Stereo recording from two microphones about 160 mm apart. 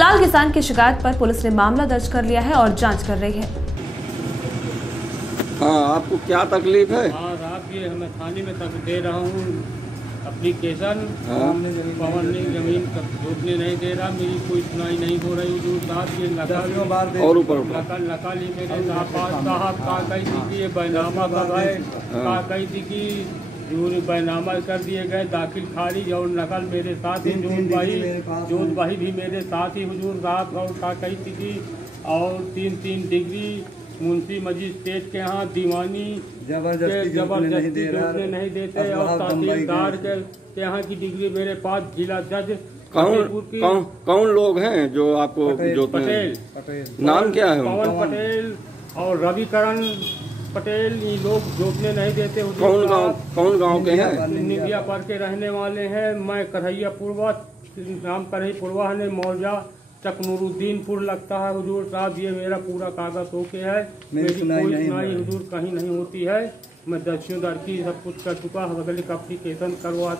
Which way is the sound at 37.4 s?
65° left (ahead or behind).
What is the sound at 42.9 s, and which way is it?
A man's voice, 5° right (ahead or behind).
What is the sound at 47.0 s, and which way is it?
Speech, 5° right (ahead or behind).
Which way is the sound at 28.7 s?
15° left (ahead or behind).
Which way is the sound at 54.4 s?
15° left (ahead or behind).